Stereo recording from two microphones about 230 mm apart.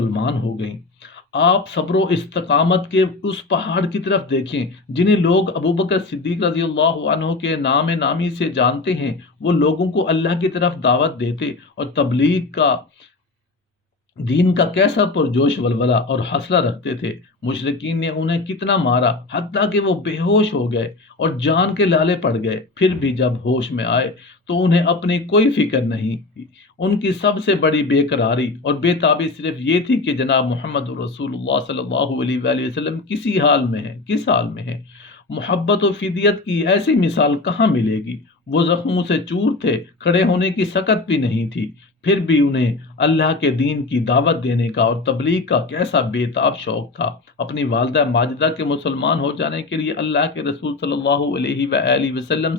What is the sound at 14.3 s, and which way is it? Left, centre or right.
Speech, left.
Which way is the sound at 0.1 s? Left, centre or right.
Left.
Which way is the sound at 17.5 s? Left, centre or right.
Left.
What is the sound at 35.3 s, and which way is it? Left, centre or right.
A man's voice, left.